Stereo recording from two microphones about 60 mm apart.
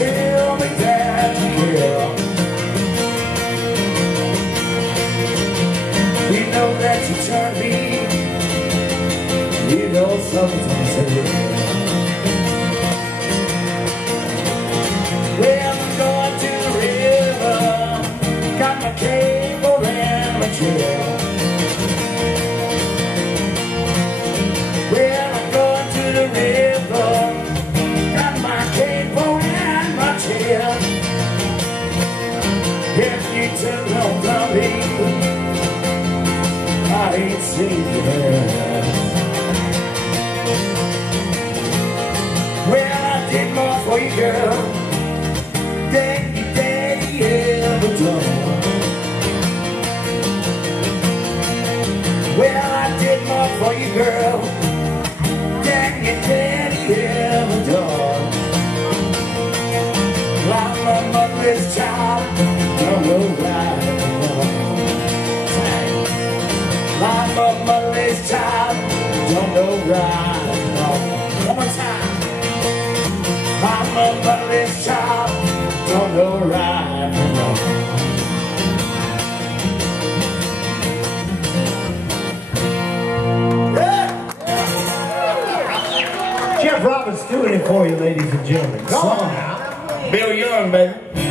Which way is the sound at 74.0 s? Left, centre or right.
Centre.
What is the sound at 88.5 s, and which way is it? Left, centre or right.
Speech, left.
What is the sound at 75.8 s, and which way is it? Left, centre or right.
Music, centre.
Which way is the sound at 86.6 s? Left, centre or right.
Left.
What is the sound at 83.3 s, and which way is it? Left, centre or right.
Music, centre.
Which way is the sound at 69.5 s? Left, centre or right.
Centre.